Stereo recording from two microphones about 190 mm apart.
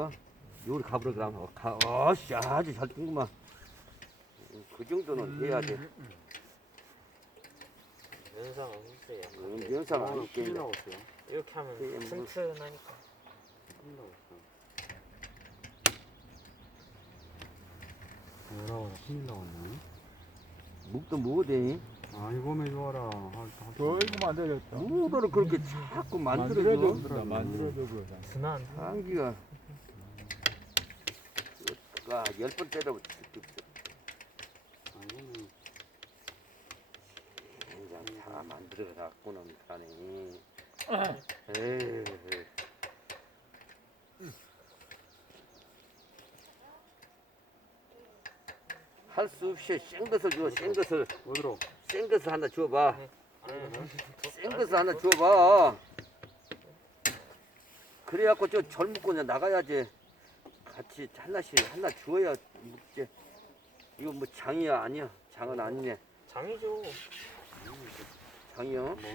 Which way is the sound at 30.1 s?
45° left (ahead or behind).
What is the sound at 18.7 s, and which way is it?
Speech, 5° left (ahead or behind).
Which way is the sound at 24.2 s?
20° right (ahead or behind).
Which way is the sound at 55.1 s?
15° right (ahead or behind).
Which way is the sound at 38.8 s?
20° right (ahead or behind).